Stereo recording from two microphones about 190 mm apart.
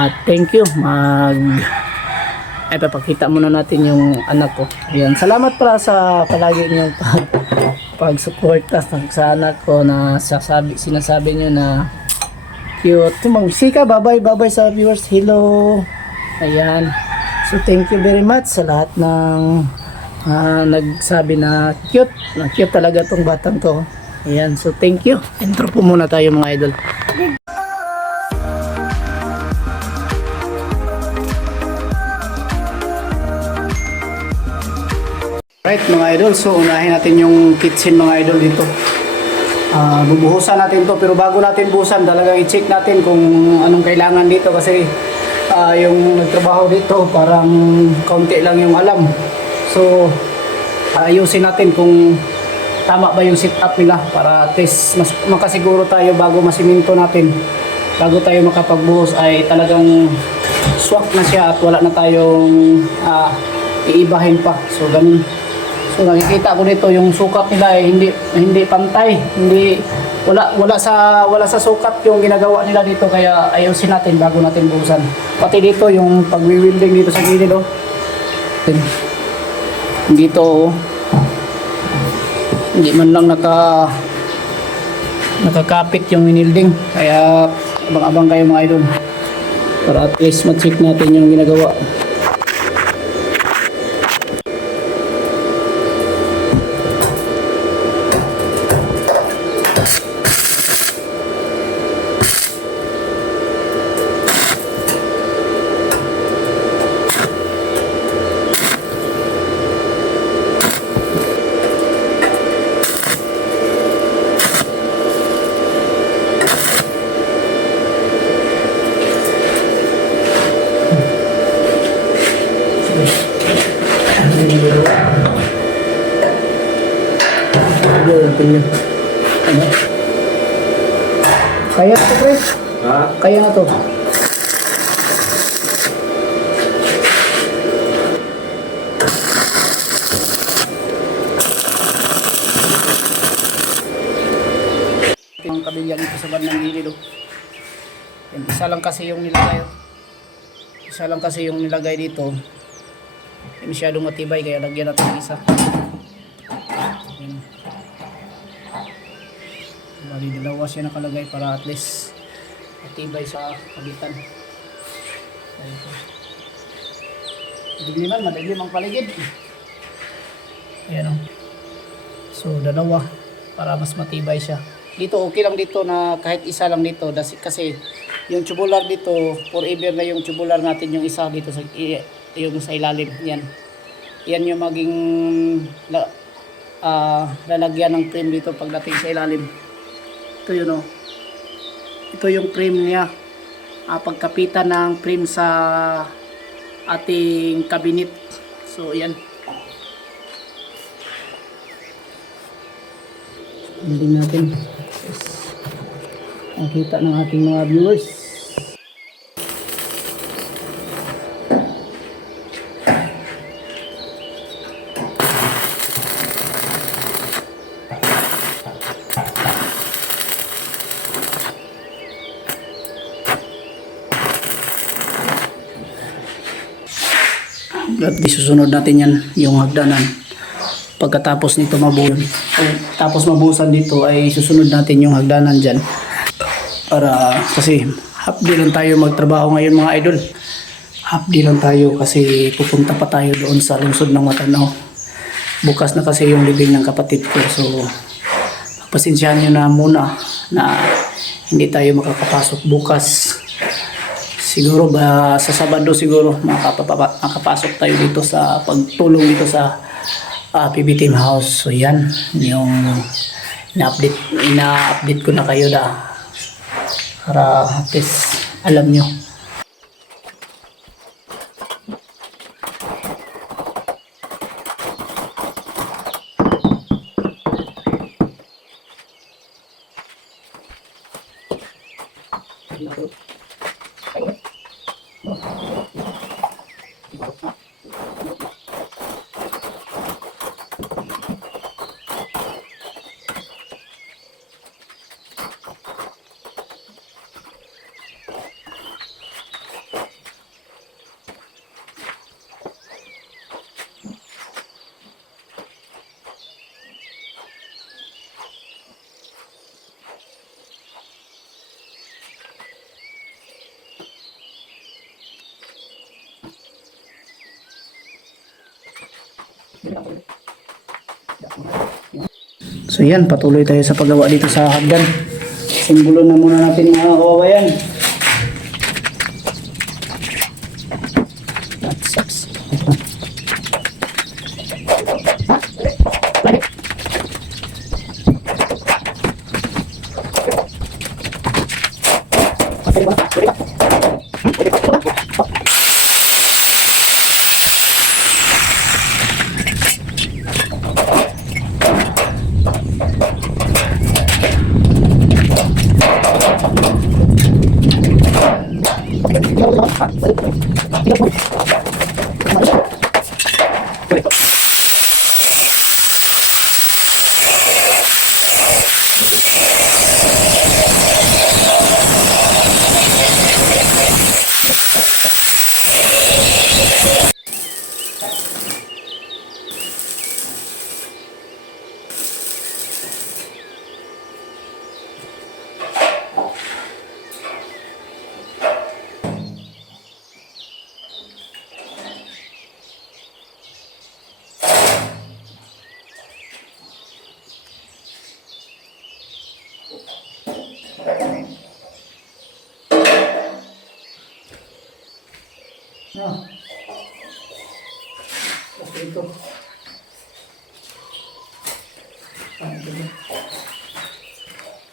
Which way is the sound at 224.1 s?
10° left (ahead or behind).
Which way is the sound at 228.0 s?
5° right (ahead or behind).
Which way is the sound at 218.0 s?
10° left (ahead or behind).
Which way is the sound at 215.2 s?
10° left (ahead or behind).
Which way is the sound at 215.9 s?
60° right (ahead or behind).